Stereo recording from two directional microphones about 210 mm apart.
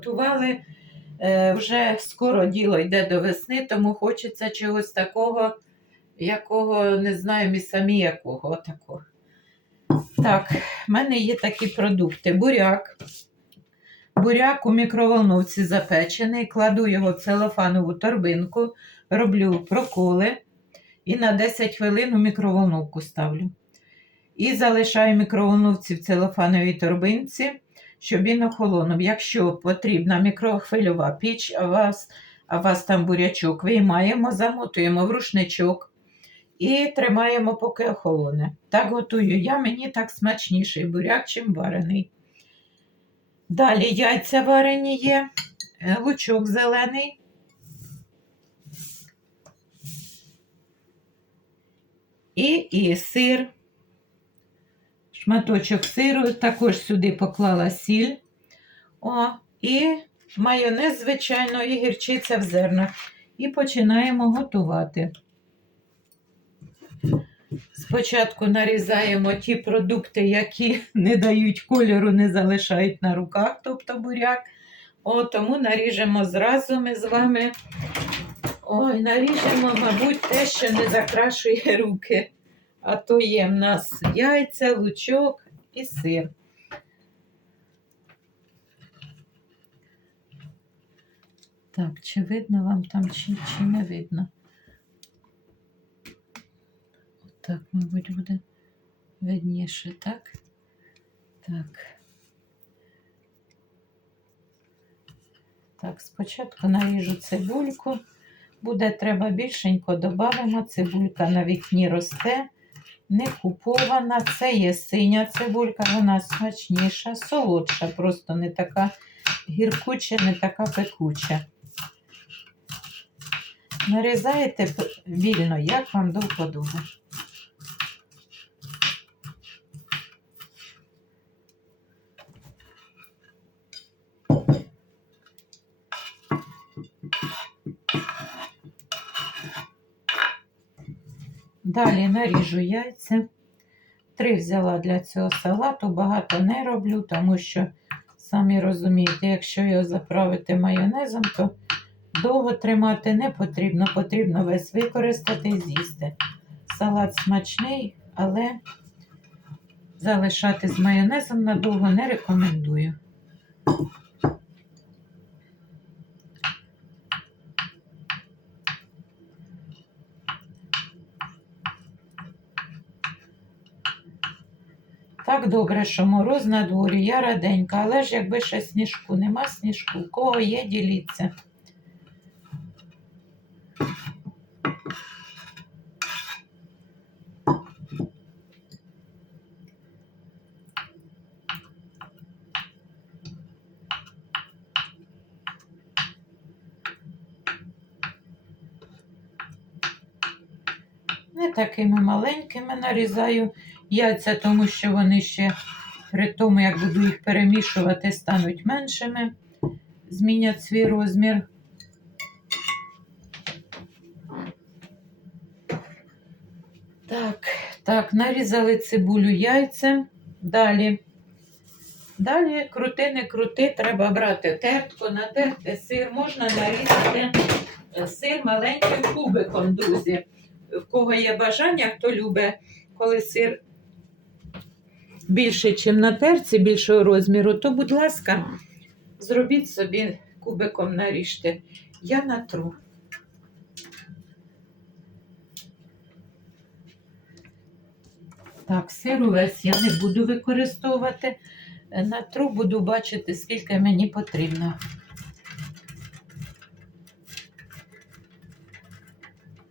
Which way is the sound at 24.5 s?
10° right (ahead or behind).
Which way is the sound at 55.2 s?
10° right (ahead or behind).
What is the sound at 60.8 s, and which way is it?
Speech, 30° right (ahead or behind).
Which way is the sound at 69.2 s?
45° right (ahead or behind).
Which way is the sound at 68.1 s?
30° right (ahead or behind).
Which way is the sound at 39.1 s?
20° right (ahead or behind).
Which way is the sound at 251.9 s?
20° right (ahead or behind).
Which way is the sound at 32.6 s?
15° right (ahead or behind).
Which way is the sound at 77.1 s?
50° right (ahead or behind).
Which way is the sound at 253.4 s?
20° right (ahead or behind).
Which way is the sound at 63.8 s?
10° right (ahead or behind).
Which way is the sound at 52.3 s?
30° right (ahead or behind).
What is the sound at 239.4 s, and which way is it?
Speech, 50° right (ahead or behind).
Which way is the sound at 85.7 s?
15° right (ahead or behind).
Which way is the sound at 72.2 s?
5° right (ahead or behind).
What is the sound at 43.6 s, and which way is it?
Speech, 30° right (ahead or behind).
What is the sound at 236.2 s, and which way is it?
Speech, 20° right (ahead or behind).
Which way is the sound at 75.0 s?
35° right (ahead or behind).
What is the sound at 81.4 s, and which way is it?
Speech, 50° right (ahead or behind).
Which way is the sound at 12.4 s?
25° right (ahead or behind).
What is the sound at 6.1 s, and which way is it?
Speech, 35° right (ahead or behind).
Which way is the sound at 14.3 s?
15° right (ahead or behind).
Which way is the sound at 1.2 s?
30° right (ahead or behind).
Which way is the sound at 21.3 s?
15° right (ahead or behind).